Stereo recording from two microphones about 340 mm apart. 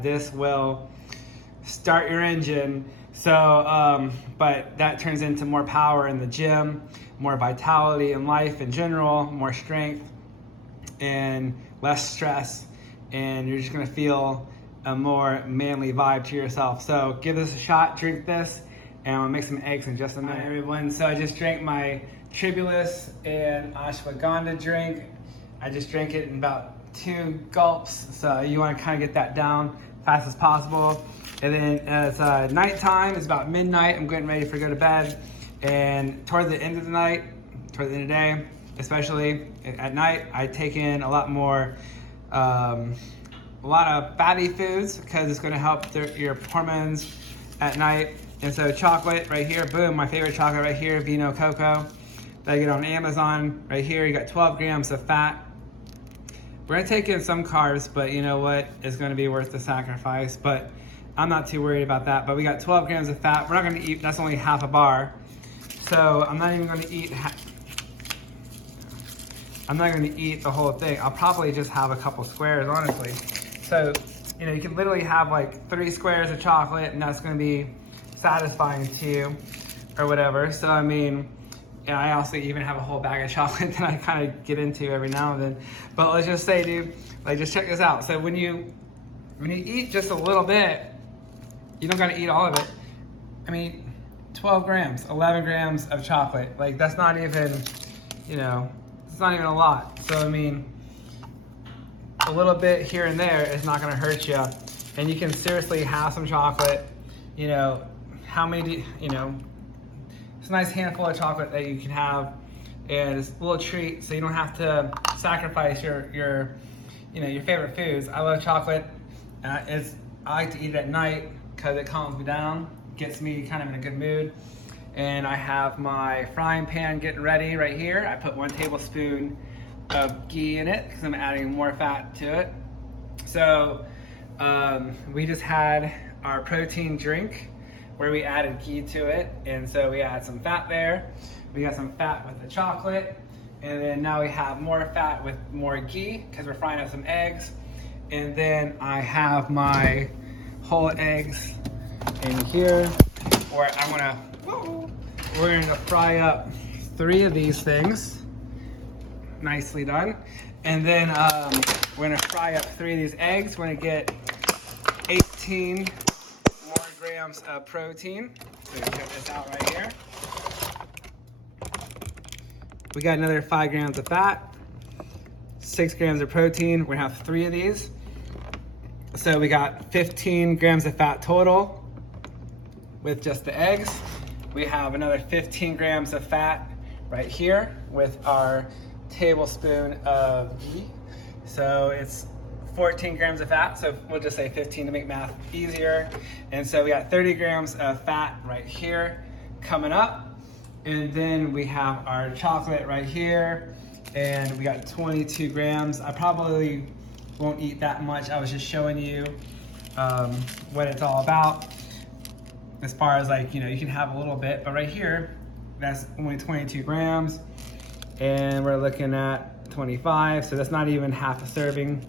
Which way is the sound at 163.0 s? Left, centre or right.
Centre.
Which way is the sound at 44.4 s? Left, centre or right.
Centre.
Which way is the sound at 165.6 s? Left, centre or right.
Centre.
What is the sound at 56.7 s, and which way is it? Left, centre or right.
Speech, centre.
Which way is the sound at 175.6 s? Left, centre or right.
Centre.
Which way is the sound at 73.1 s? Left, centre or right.
Centre.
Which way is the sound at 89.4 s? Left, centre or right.
Centre.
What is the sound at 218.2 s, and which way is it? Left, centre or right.
Speech, centre.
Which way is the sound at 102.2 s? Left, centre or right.
Centre.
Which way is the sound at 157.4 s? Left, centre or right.
Centre.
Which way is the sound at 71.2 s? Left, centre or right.
Centre.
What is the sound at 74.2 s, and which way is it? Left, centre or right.
Speech, centre.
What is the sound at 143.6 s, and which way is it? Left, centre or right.
Speech, centre.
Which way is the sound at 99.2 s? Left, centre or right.
Centre.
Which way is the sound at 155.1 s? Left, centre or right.
Right.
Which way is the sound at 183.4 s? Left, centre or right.
Centre.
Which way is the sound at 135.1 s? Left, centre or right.
Centre.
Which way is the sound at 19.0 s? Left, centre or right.
Centre.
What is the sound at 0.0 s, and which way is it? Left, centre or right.
Speech, centre.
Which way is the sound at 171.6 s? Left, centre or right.
Centre.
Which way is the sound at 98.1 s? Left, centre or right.
Centre.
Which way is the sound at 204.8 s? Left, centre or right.
Centre.